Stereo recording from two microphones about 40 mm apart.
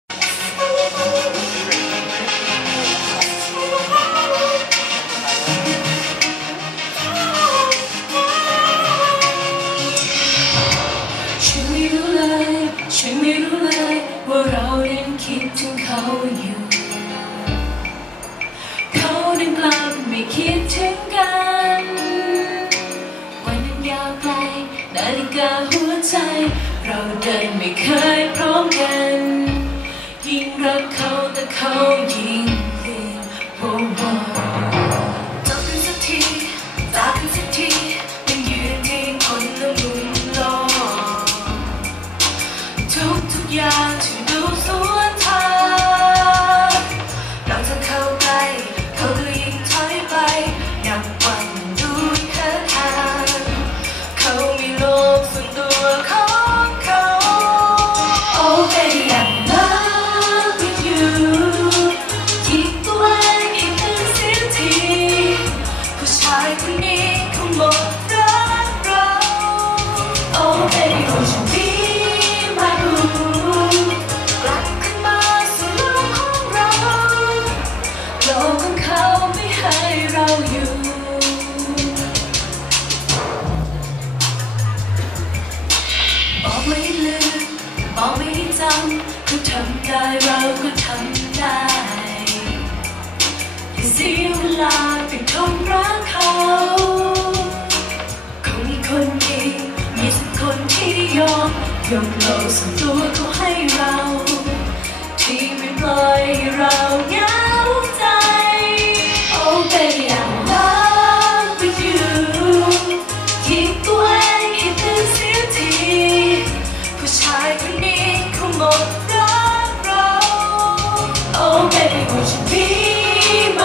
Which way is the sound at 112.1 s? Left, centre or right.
Right.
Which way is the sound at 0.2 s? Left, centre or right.
Right.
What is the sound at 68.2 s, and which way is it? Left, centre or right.
Music, right.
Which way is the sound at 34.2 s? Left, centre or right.
Centre.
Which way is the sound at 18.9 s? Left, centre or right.
Right.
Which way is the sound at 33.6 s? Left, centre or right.
Right.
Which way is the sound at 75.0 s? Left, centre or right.
Right.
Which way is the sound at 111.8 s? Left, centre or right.
Centre.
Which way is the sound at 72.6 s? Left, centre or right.
Centre.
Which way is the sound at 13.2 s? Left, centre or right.
Right.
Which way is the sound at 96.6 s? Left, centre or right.
Right.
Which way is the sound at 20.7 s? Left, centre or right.
Right.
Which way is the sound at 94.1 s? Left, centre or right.
Centre.